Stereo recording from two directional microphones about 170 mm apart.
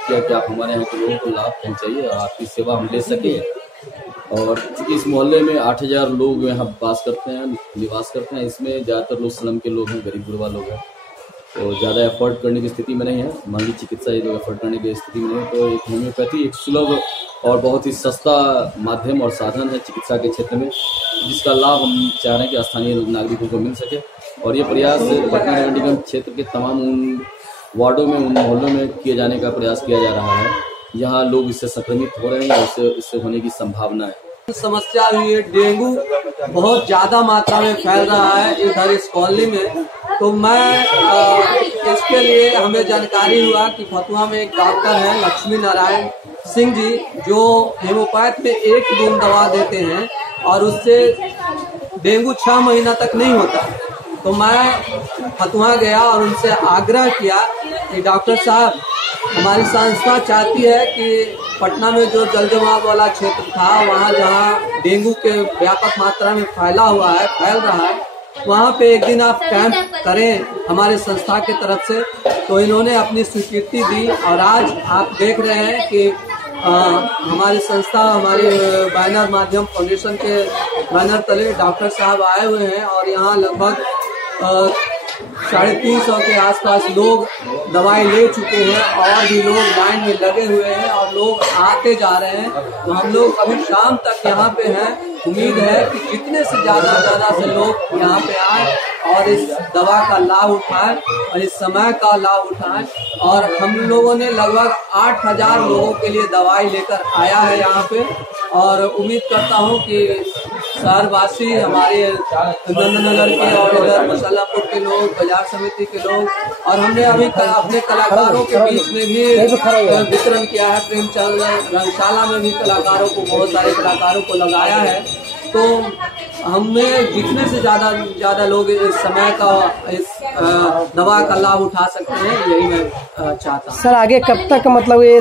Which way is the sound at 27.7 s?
20° left (ahead or behind).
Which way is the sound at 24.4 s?
20° left (ahead or behind).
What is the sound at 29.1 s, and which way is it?
Speech, 25° left (ahead or behind).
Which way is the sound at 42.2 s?
20° left (ahead or behind).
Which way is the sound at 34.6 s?
15° left (ahead or behind).